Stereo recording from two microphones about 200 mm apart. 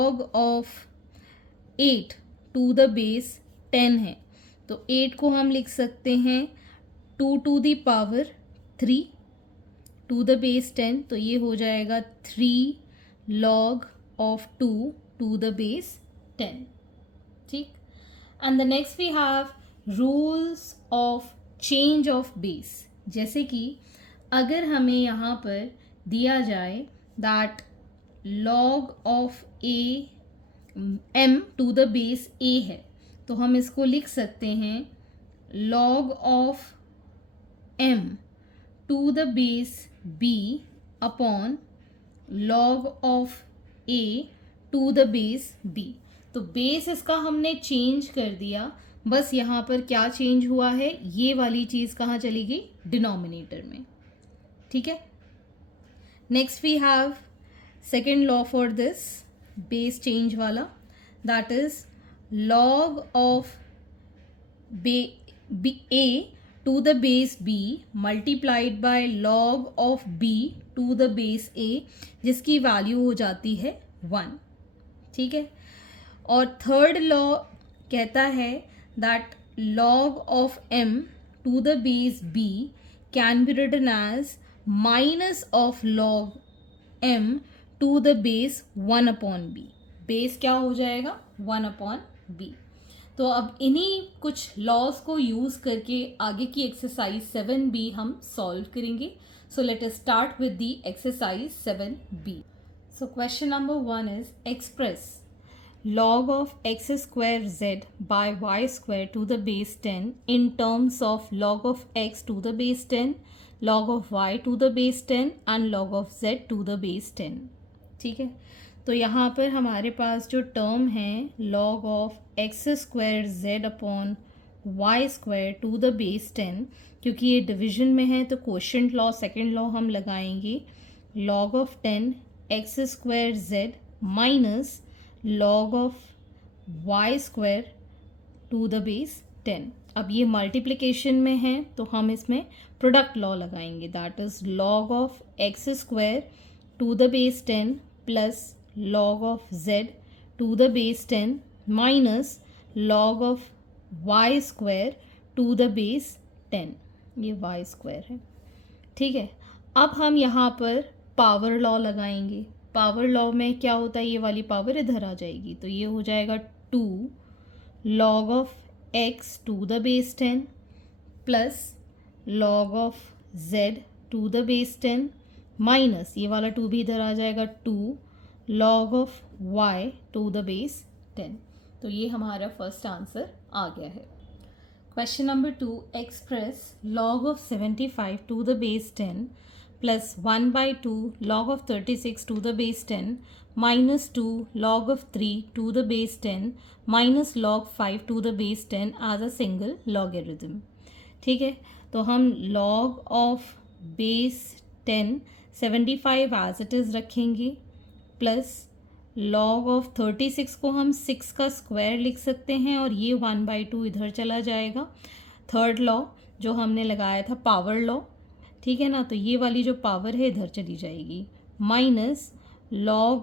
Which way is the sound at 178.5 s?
30° left (ahead or behind).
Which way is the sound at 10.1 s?
45° left (ahead or behind).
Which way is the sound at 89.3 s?
45° left (ahead or behind).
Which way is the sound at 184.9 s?
20° left (ahead or behind).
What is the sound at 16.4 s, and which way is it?
A woman's voice, 25° left (ahead or behind).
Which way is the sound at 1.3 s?
45° left (ahead or behind).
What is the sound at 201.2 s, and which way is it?
A woman's voice, 30° left (ahead or behind).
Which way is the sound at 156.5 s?
35° left (ahead or behind).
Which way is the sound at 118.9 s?
40° left (ahead or behind).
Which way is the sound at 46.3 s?
30° left (ahead or behind).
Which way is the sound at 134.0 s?
35° left (ahead or behind).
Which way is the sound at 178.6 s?
35° left (ahead or behind).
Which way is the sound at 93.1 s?
30° left (ahead or behind).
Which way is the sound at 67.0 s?
45° left (ahead or behind).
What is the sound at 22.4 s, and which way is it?
A woman's voice, 45° left (ahead or behind).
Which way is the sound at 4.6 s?
45° left (ahead or behind).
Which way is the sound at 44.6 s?
45° left (ahead or behind).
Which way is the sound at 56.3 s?
45° left (ahead or behind).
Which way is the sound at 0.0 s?
45° left (ahead or behind).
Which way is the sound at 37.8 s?
50° left (ahead or behind).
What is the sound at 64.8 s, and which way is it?
A woman's voice, 45° left (ahead or behind).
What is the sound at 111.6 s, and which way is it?
Speech, 30° left (ahead or behind).